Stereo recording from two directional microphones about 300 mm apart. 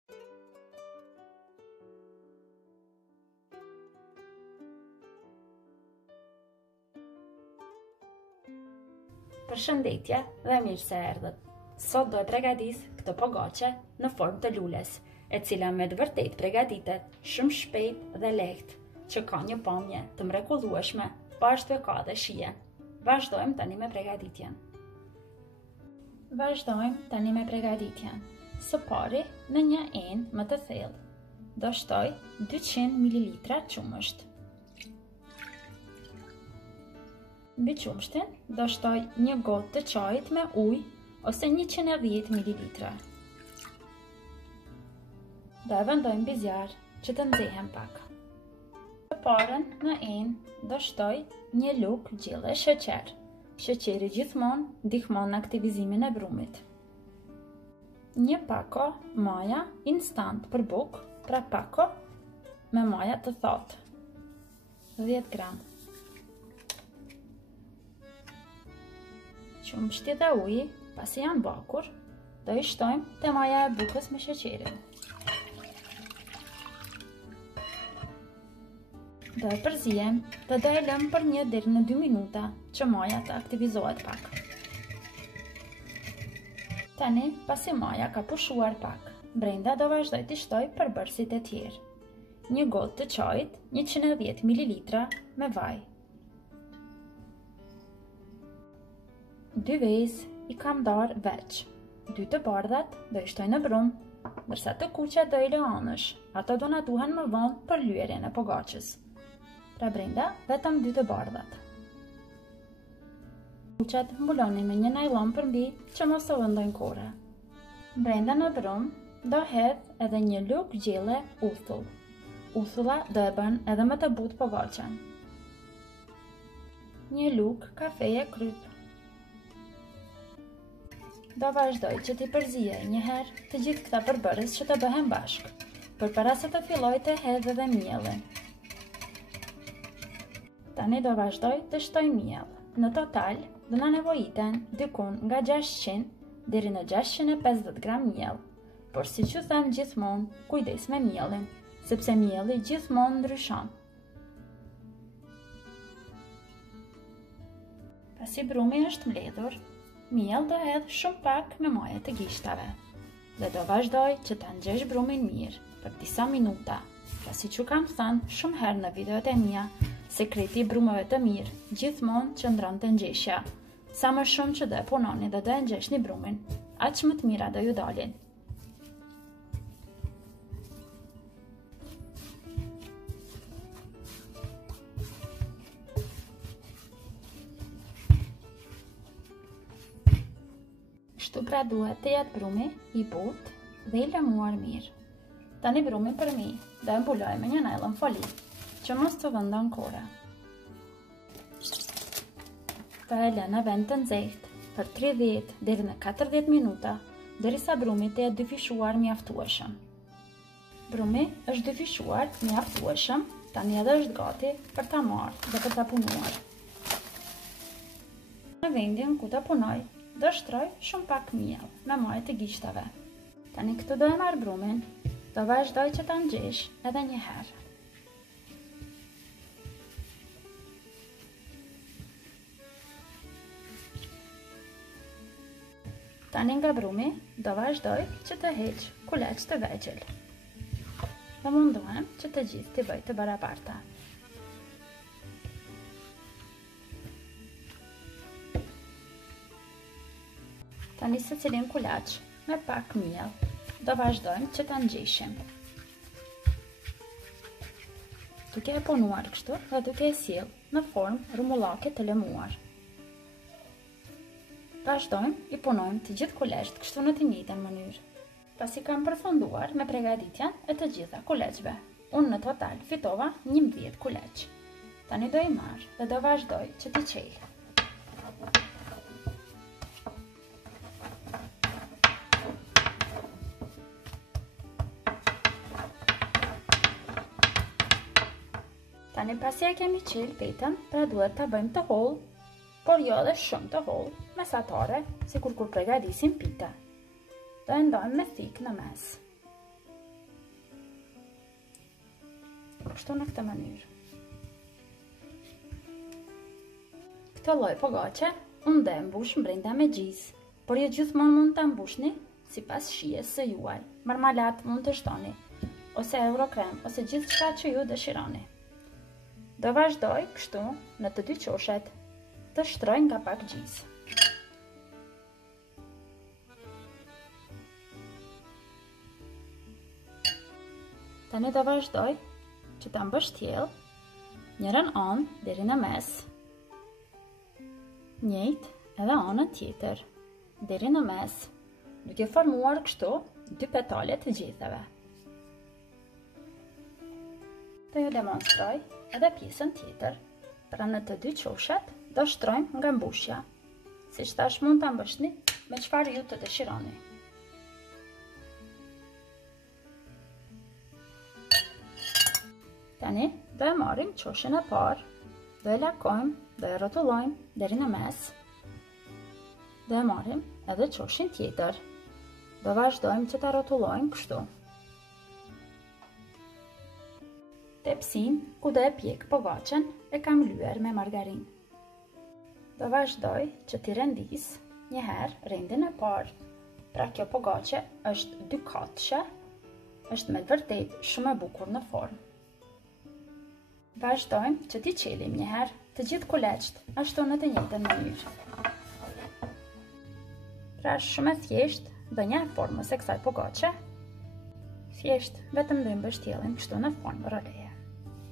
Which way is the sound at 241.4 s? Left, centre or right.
Centre.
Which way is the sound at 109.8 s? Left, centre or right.
Centre.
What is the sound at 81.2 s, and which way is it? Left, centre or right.
A woman's voice, centre.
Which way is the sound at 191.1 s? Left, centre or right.
Centre.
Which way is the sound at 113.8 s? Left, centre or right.
Centre.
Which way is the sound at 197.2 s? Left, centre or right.
Centre.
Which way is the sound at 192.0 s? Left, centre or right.
Centre.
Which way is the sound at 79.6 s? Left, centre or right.
Centre.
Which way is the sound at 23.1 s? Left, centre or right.
Left.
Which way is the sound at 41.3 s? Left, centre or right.
Centre.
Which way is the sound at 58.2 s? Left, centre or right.
Centre.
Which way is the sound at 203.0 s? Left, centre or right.
Centre.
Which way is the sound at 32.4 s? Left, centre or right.
Centre.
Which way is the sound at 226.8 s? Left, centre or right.
Centre.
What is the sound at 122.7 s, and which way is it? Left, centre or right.
A woman's voice, centre.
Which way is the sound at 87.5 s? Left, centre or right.
Centre.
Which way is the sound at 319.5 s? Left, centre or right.
Centre.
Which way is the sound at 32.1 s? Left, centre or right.
Centre.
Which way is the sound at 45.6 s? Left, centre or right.
Centre.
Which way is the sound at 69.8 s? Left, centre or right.
Centre.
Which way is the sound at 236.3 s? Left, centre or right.
Centre.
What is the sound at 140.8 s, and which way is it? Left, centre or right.
Speech, centre.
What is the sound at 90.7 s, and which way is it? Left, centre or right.
Speech, centre.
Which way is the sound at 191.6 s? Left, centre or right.
Centre.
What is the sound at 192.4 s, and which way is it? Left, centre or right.
Speech, centre.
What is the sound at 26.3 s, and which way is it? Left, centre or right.
Speech, centre.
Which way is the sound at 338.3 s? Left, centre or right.
Centre.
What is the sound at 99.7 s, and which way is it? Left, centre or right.
Speech, centre.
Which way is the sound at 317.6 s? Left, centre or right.
Centre.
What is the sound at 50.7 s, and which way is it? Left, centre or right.
Speech, centre.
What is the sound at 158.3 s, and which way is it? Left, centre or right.
A woman's voice, left.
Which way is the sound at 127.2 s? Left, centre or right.
Centre.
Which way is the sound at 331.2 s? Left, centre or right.
Centre.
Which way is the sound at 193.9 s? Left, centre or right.
Centre.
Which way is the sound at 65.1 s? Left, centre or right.
Centre.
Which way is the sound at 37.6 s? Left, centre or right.
Centre.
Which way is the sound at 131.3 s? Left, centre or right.
Centre.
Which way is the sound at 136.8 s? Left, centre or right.
Centre.